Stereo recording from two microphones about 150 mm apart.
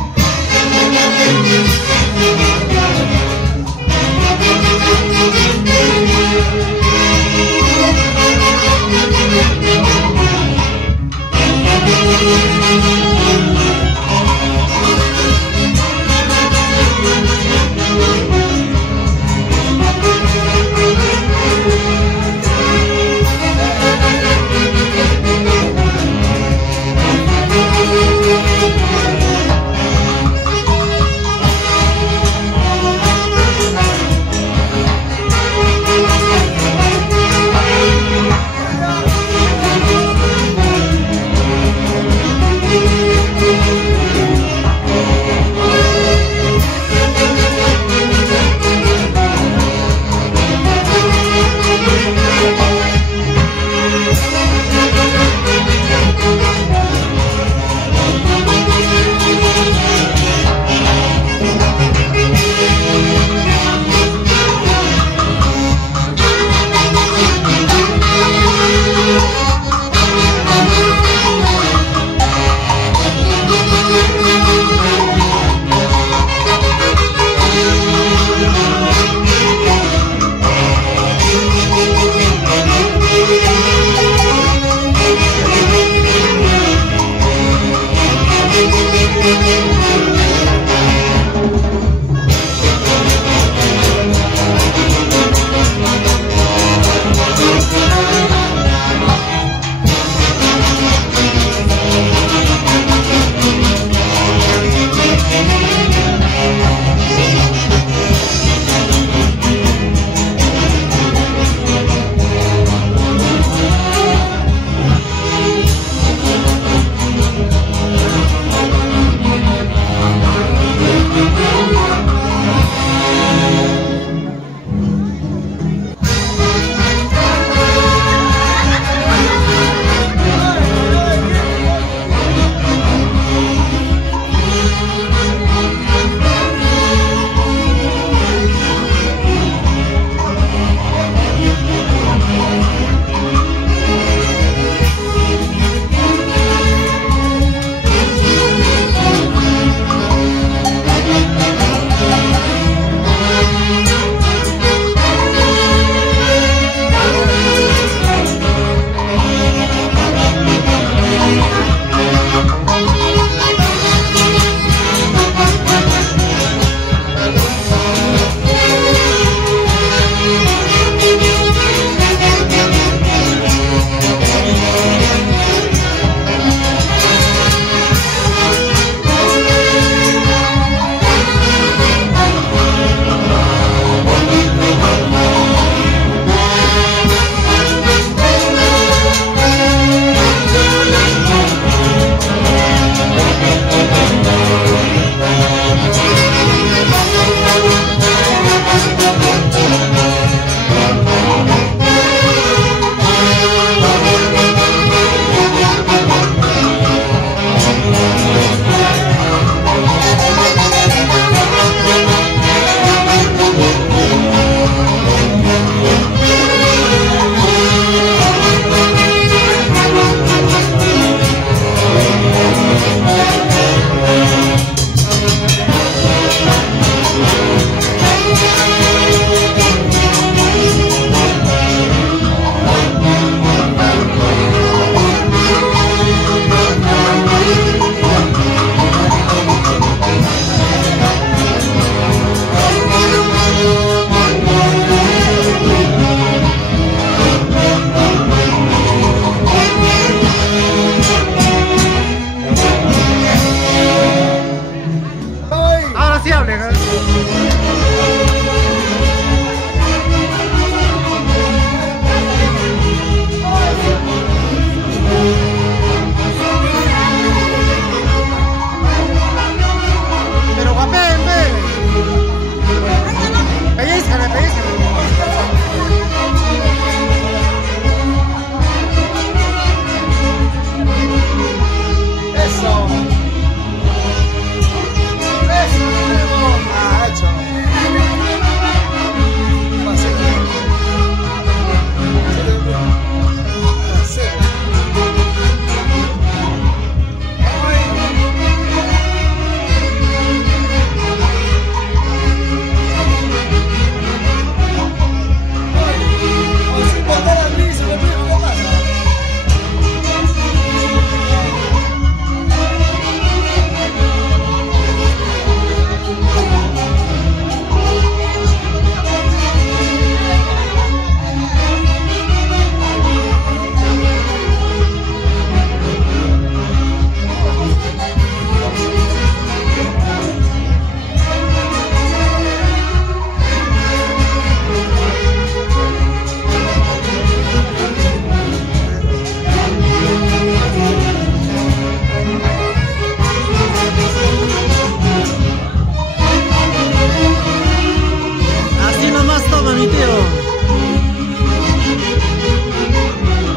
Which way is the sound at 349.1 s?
35° right (ahead or behind).